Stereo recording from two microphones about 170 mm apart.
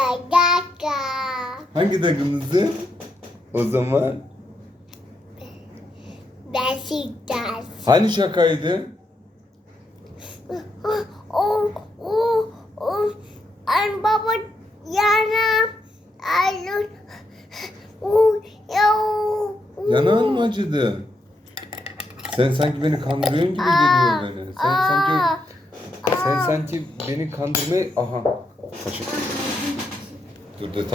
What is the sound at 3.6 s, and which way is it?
Speech, 15° right (ahead or behind).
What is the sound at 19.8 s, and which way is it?
A man's voice, 30° right (ahead or behind).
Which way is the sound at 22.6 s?
25° right (ahead or behind).